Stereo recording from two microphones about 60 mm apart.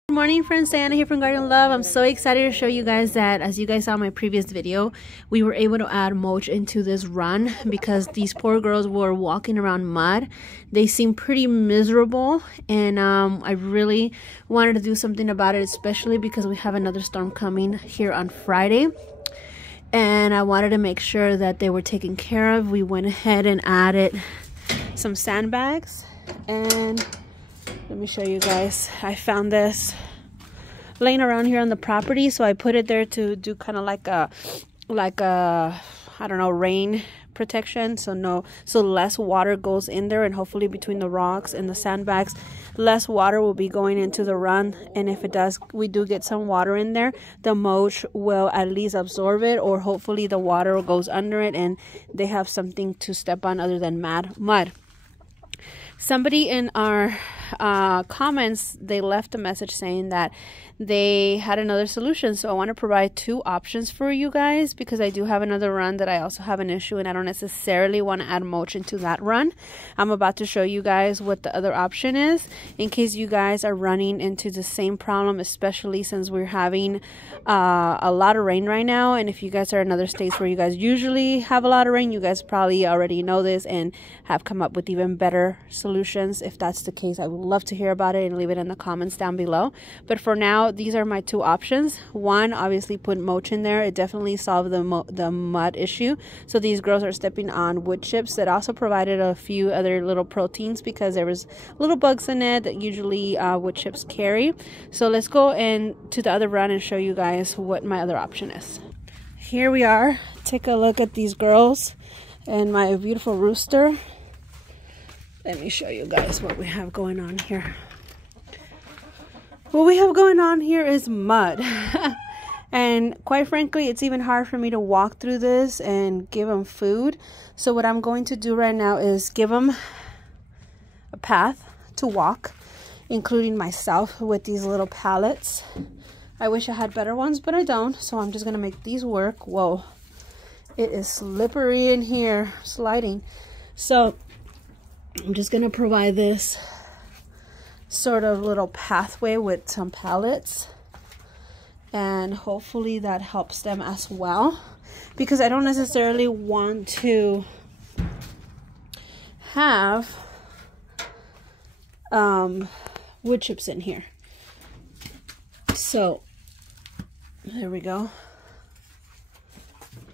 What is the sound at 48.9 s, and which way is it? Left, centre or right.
Speech, right.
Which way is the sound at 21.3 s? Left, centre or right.
Left.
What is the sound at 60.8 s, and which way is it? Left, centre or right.
A woman's voice, centre.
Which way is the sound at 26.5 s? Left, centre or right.
Right.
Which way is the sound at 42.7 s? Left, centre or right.
Right.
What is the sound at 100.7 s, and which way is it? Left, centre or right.
Speech, right.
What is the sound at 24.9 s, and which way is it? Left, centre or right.
A woman's voice, centre.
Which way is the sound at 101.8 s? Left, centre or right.
Right.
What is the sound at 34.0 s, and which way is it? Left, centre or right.
A woman's voice, centre.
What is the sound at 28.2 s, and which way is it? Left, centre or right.
Speech, right.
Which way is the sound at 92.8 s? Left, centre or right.
Right.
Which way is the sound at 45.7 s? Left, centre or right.
Right.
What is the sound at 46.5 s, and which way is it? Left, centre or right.
Speech, right.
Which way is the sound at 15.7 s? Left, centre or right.
Left.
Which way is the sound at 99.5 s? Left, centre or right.
Right.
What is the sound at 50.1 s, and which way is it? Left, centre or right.
Speech, right.